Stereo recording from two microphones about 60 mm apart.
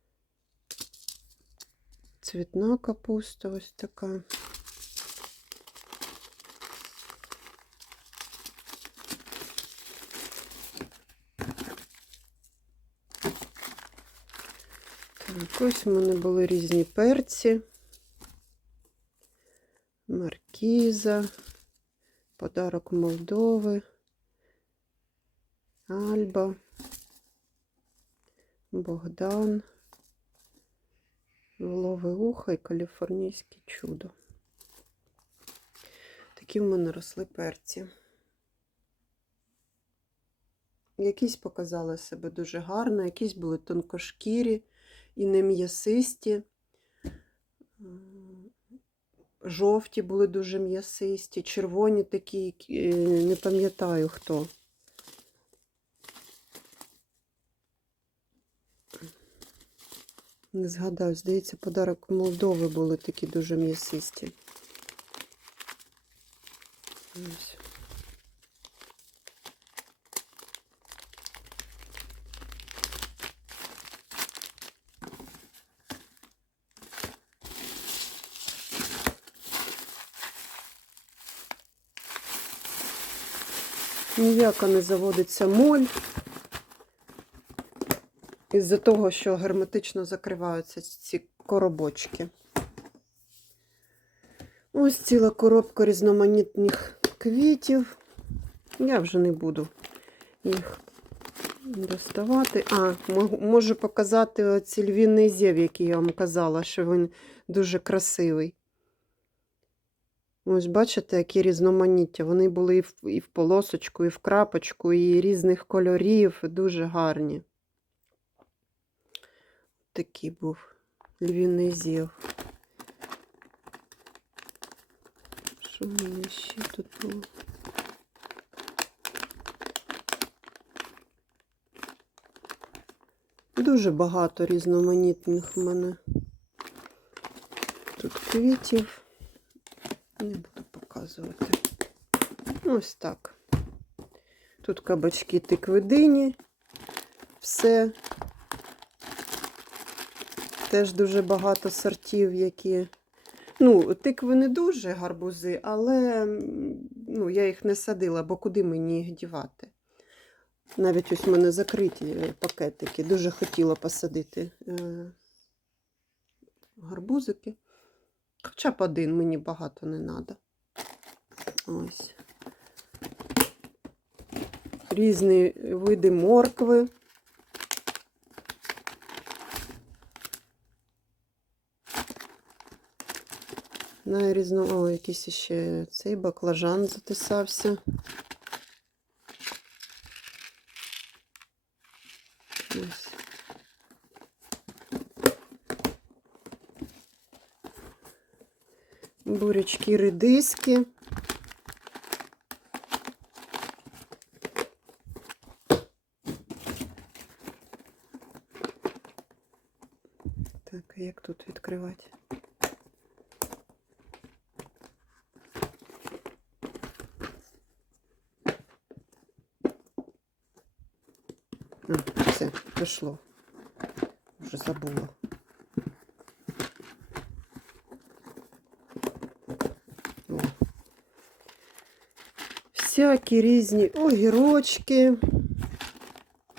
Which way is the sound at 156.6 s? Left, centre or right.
Left.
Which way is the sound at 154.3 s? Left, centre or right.
Centre.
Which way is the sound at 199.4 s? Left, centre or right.
Right.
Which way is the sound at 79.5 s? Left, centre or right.
Left.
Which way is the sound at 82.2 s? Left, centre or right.
Centre.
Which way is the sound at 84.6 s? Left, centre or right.
Right.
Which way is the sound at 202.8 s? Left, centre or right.
Centre.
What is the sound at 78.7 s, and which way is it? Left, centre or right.
Crumpling, centre.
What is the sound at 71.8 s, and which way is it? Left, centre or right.
Crumpling, centre.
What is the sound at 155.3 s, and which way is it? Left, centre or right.
Speech, left.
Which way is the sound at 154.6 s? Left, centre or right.
Centre.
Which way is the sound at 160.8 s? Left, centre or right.
Right.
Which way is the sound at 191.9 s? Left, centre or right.
Centre.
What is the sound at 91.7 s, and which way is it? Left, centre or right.
Speech, left.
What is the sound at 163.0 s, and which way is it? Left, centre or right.
Speech, right.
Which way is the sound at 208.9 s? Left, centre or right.
Centre.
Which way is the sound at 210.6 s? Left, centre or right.
Right.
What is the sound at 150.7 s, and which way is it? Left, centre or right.
Speech, right.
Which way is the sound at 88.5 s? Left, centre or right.
Right.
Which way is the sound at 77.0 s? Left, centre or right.
Centre.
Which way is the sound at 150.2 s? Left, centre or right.
Centre.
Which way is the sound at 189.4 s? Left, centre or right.
Centre.